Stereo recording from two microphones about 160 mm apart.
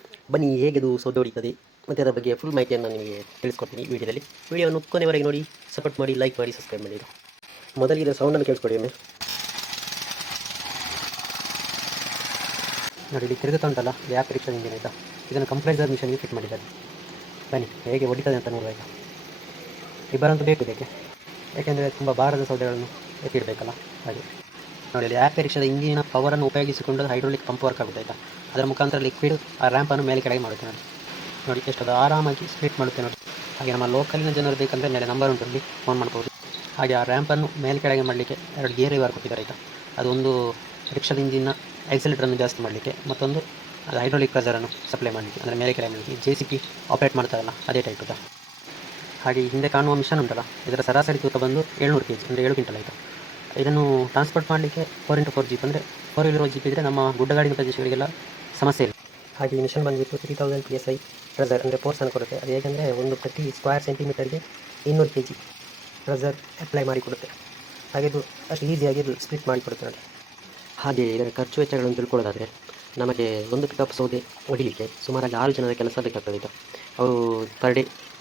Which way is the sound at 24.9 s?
20° right (ahead or behind).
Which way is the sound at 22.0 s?
15° right (ahead or behind).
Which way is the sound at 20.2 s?
10° right (ahead or behind).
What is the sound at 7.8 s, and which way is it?
Speech, 20° right (ahead or behind).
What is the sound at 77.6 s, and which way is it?
Speech, 5° right (ahead or behind).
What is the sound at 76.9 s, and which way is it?
Speech, 20° right (ahead or behind).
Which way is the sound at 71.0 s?
Centre (ahead or behind).